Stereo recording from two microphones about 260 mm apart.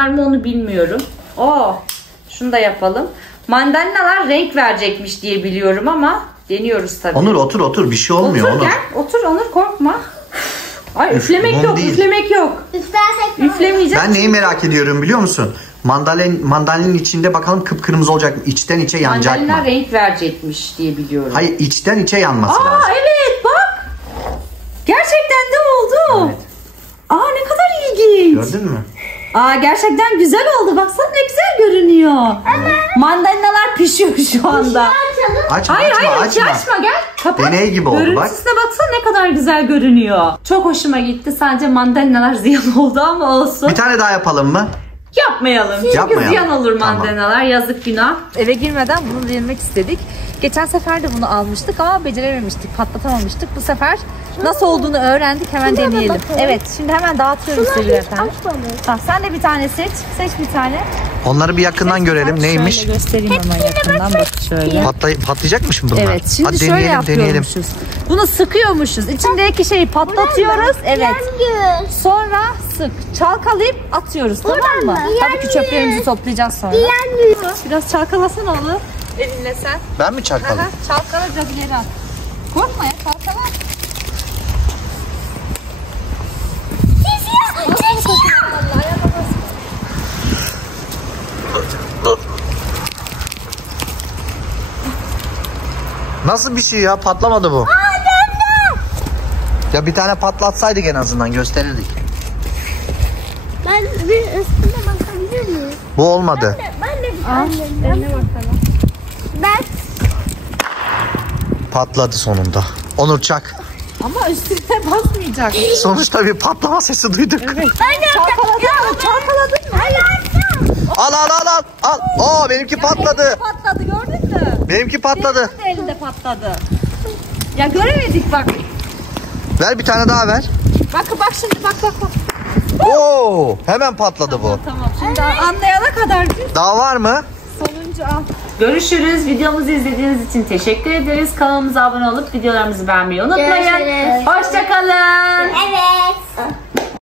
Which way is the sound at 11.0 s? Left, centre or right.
Centre.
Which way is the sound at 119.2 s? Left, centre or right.
Centre.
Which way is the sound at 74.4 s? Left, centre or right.
Centre.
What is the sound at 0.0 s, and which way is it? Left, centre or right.
A woman's voice, centre.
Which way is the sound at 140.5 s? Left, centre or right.
Centre.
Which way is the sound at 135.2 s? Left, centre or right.
Centre.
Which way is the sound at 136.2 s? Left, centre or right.
Centre.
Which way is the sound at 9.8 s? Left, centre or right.
Centre.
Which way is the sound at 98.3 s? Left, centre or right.
Centre.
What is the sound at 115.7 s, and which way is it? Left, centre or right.
Speech, centre.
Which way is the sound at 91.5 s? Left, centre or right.
Centre.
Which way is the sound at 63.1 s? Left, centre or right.
Centre.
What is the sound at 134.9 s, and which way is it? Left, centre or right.
Speech, centre.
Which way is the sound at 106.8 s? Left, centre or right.
Centre.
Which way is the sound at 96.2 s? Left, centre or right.
Centre.